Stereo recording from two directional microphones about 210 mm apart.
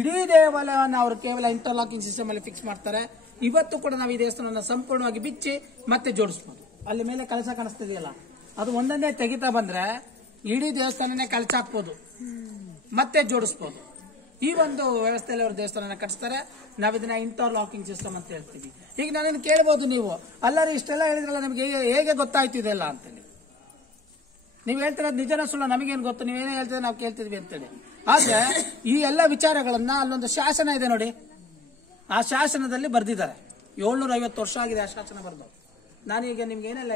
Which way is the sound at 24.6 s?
10° right (ahead or behind).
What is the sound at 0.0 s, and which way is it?
A woman's voice, 5° right (ahead or behind).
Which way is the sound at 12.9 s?
50° right (ahead or behind).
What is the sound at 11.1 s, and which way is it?
A woman's voice, 45° right (ahead or behind).